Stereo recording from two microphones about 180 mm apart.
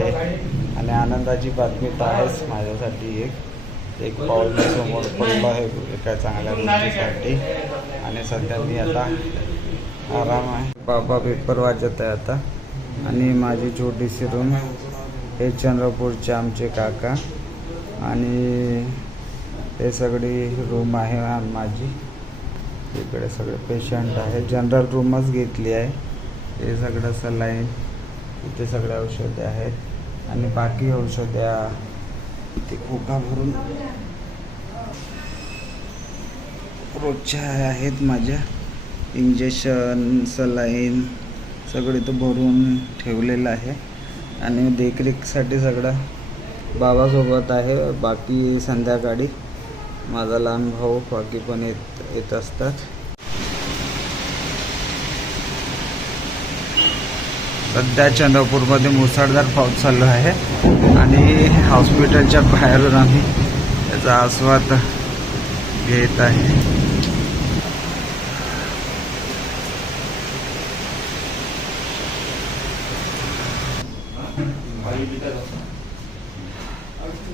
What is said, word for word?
आणि आनंदाची बातमी तर आहेच माझ्यासाठी. एक एक पाऊल मी समोर पडलो आहे एका चांगल्या गोष्टीसाठी. आणि सध्या मी आता आराम आहे. बाबा पेपर वाजत आहे आता. आणि माझी छोटीशी रूम हे चंद्रपूरचे आमचे काका. आणि हे सगळी रूम आहे माझी. इकडे सगळे पेशंट आहे. जनरल रूमच घेतली आहे. हे सगळं सलाईन इथे सगळे औषधे आहेत. आणि बाकी औषध्या ते खोका भरून रोजच्या आहेत माझ्या. इंजेक्शन सलाईन सगळे तो भरून ठेवलेलं आहे. आणि देखरेखसाठी सगळं बाबासोबत आहे. बाकी संध्याकाळी माझा लहान भाऊ बाकी पण येत येत असतात. सध्या चंद्रपूरमध्ये मुसळधार पाऊस चालू आहे. आणि हॉस्पिटलच्या बाहेरून आम्ही त्याचा आस्वाद घेत आहे.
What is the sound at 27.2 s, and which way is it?
Speech, 10° right (ahead or behind).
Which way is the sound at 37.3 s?
Centre (ahead or behind).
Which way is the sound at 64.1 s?
5° left (ahead or behind).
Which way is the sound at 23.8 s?
10° right (ahead or behind).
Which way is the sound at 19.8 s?
10° right (ahead or behind).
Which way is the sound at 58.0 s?
Centre (ahead or behind).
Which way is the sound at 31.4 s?
25° right (ahead or behind).